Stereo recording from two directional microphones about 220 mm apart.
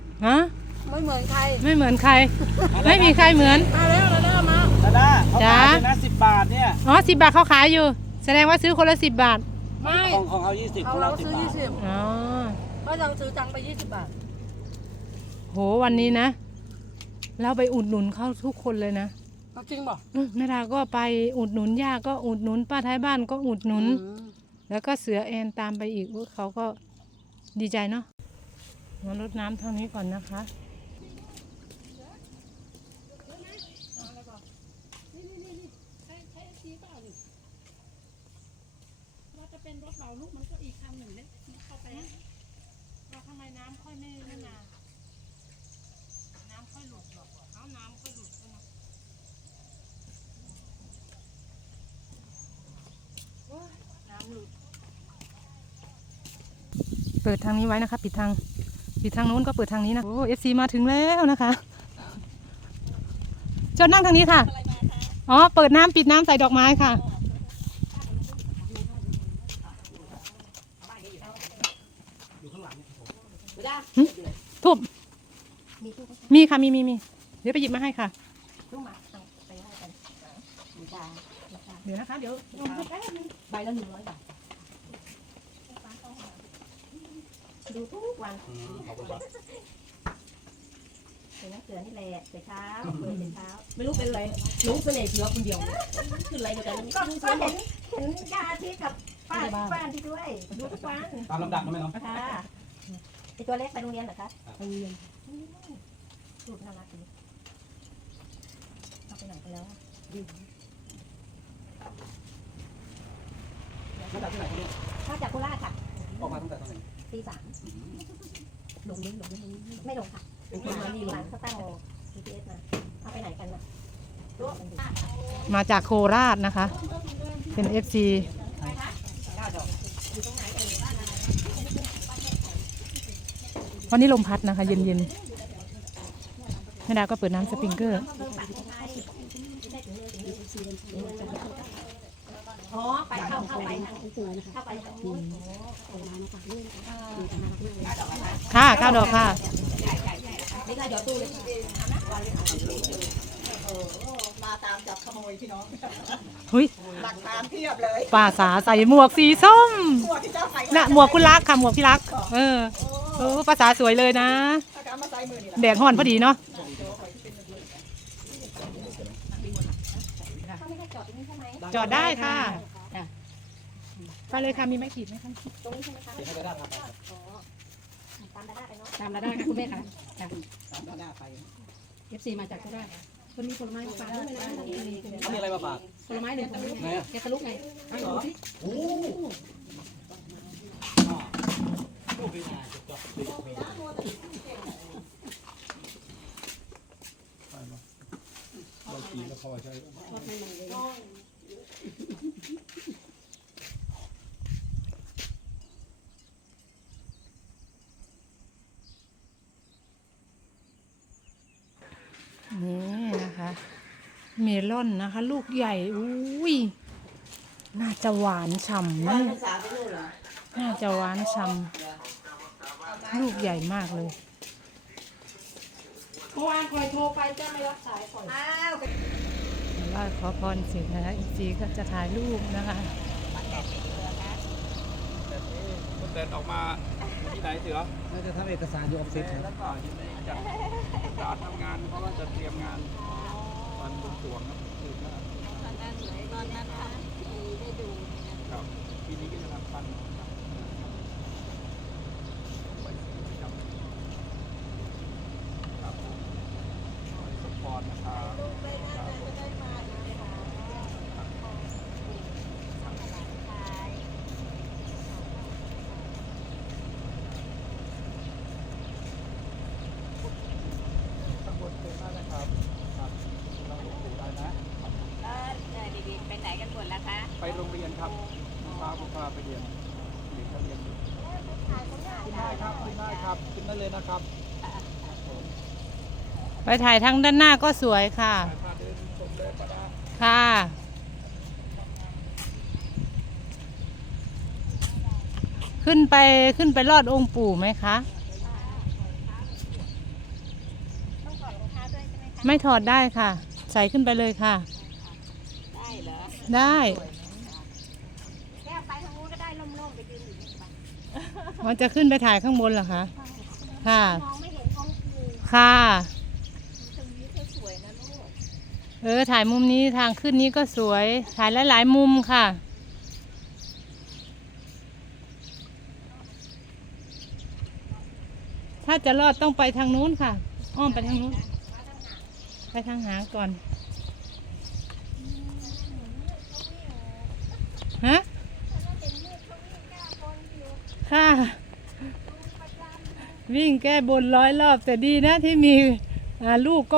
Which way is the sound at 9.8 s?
25° right (ahead or behind).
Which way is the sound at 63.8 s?
20° left (ahead or behind).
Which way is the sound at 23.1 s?
5° right (ahead or behind).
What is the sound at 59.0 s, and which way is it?
Speech, 5° left (ahead or behind).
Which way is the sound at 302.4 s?
5° right (ahead or behind).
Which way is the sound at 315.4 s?
10° right (ahead or behind).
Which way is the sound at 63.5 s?
25° left (ahead or behind).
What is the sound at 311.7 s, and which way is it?
Speech, 30° right (ahead or behind).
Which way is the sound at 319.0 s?
Centre (ahead or behind).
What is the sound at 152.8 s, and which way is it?
Speech, 15° left (ahead or behind).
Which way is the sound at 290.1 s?
5° left (ahead or behind).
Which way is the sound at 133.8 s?
10° right (ahead or behind).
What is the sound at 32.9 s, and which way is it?
Clip-clop, 20° right (ahead or behind).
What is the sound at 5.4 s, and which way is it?
Speech, centre (ahead or behind).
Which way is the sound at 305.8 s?
25° left (ahead or behind).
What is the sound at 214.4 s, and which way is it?
A woman's voice, centre (ahead or behind).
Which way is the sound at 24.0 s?
15° right (ahead or behind).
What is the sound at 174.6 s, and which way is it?
Speech, 50° right (ahead or behind).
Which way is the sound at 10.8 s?
10° right (ahead or behind).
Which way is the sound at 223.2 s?
5° left (ahead or behind).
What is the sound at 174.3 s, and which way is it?
Speech, 30° right (ahead or behind).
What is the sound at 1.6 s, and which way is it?
Speech, 5° right (ahead or behind).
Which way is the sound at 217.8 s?
15° right (ahead or behind).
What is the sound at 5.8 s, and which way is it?
Speech, 15° left (ahead or behind).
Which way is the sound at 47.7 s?
5° left (ahead or behind).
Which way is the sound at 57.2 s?
10° left (ahead or behind).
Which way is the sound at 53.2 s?
20° right (ahead or behind).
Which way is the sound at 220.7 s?
Centre (ahead or behind).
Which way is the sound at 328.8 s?
25° right (ahead or behind).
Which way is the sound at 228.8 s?
45° left (ahead or behind).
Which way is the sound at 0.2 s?
5° right (ahead or behind).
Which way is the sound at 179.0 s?
40° left (ahead or behind).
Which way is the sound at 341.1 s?
30° right (ahead or behind).